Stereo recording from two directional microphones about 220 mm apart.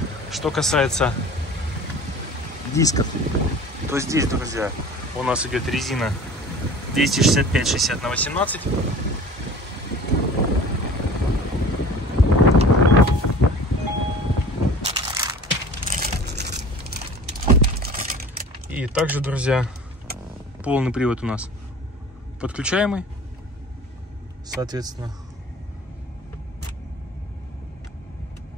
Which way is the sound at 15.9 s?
45° right (ahead or behind).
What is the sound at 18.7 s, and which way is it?
Speech, 5° right (ahead or behind).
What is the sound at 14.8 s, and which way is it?
Crushing, 20° right (ahead or behind).